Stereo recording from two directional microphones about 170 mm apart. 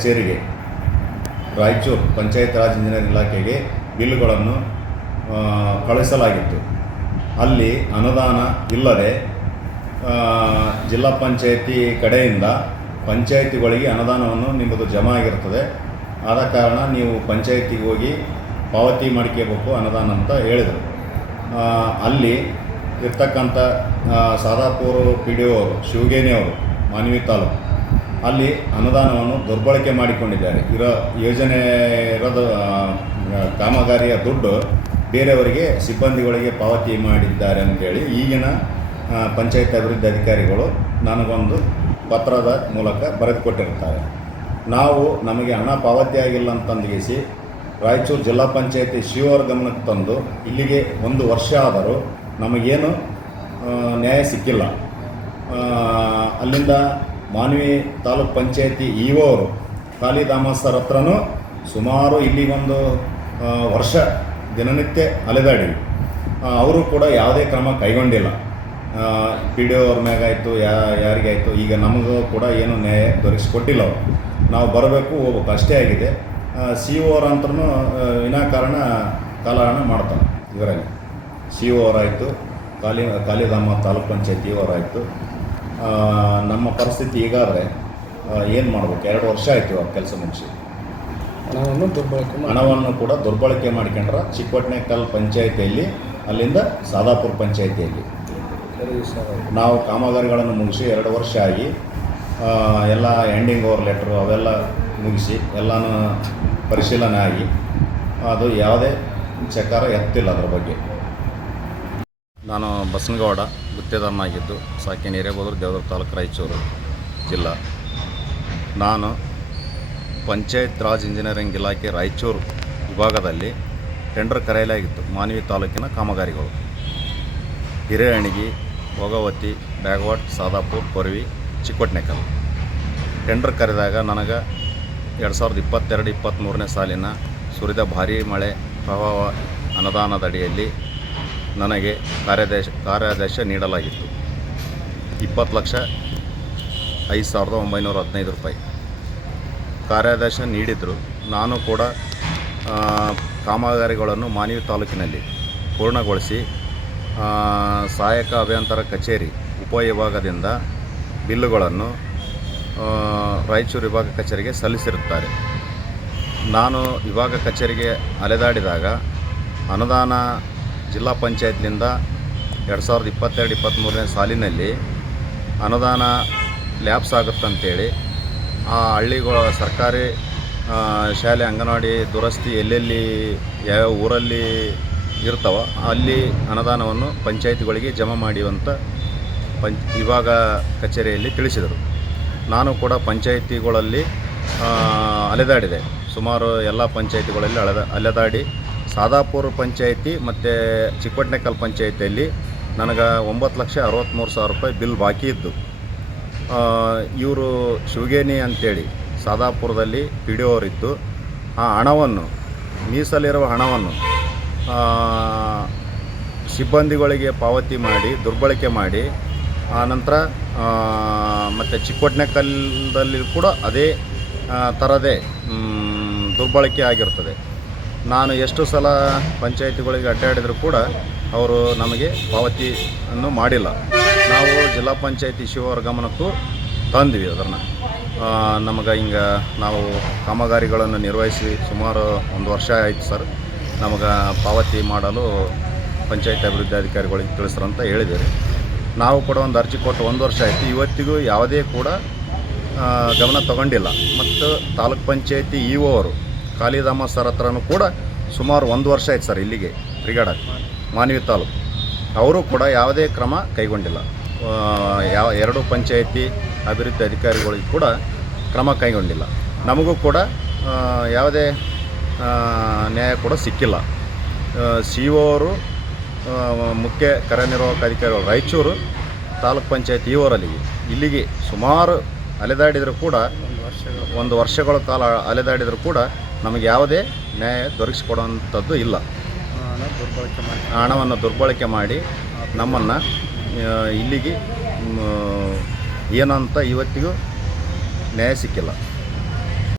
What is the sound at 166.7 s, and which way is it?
Speech, 25° right (ahead or behind).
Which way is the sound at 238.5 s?
10° right (ahead or behind).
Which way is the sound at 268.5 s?
10° right (ahead or behind).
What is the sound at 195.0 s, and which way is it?
Speech, 5° right (ahead or behind).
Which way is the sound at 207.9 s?
30° right (ahead or behind).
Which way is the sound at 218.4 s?
10° right (ahead or behind).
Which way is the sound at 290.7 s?
5° right (ahead or behind).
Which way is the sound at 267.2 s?
5° right (ahead or behind).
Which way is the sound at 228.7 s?
5° right (ahead or behind).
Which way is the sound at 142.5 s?
Centre (ahead or behind).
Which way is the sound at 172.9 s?
5° right (ahead or behind).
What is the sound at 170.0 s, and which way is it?
Speech, centre (ahead or behind).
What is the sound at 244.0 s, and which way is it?
Speech, 10° right (ahead or behind).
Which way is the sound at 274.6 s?
Centre (ahead or behind).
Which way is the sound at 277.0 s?
5° right (ahead or behind).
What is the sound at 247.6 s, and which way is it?
Speech, 10° right (ahead or behind).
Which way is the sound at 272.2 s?
10° right (ahead or behind).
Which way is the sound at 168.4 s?
5° right (ahead or behind).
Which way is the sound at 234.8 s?
5° right (ahead or behind).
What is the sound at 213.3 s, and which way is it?
Speech, 15° right (ahead or behind).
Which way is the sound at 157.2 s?
25° right (ahead or behind).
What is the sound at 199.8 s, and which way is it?
Speech, 30° right (ahead or behind).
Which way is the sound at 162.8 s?
20° right (ahead or behind).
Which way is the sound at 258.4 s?
5° right (ahead or behind).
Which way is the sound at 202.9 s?
5° right (ahead or behind).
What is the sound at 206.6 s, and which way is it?
Speech, 25° right (ahead or behind).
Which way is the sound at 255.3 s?
30° right (ahead or behind).